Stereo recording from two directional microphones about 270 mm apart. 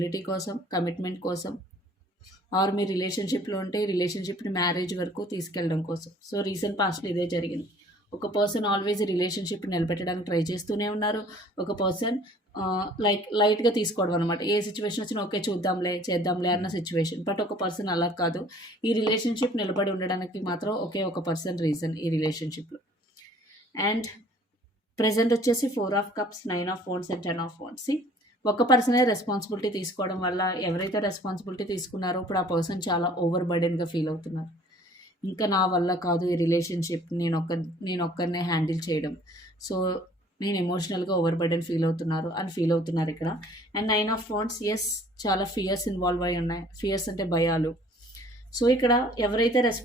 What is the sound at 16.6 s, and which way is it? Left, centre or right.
Speech, centre.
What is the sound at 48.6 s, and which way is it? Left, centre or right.
Speech, centre.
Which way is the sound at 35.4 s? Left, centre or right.
Centre.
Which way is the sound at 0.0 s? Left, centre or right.
Centre.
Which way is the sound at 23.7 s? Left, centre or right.
Centre.